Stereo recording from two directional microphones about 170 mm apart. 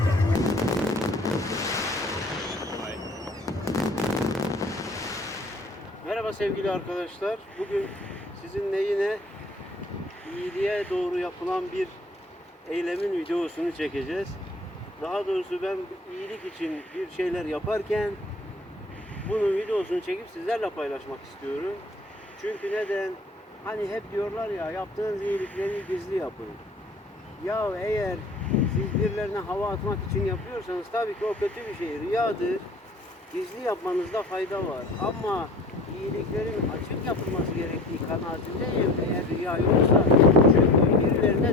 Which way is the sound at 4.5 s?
20° left (ahead or behind).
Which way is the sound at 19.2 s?
10° left (ahead or behind).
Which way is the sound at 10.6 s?
10° left (ahead or behind).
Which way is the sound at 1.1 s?
20° left (ahead or behind).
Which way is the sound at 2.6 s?
20° right (ahead or behind).